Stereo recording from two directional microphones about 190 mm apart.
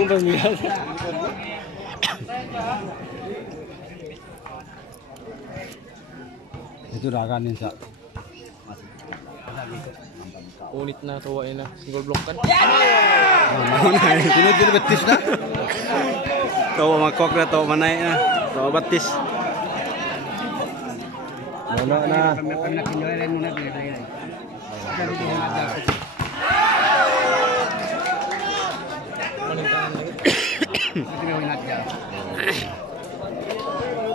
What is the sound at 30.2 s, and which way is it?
Cough, centre (ahead or behind).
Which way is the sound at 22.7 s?
55° left (ahead or behind).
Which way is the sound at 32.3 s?
Centre (ahead or behind).